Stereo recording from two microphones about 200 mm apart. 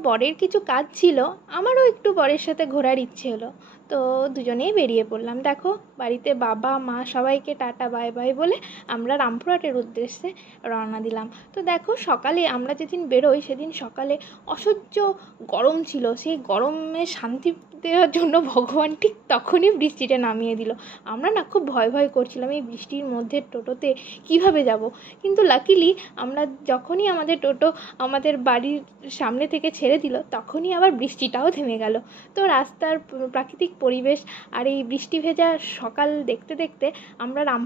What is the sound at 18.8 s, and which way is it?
A woman's voice, 5° left (ahead or behind).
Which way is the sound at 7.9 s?
10° left (ahead or behind).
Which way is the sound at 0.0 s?
5° left (ahead or behind).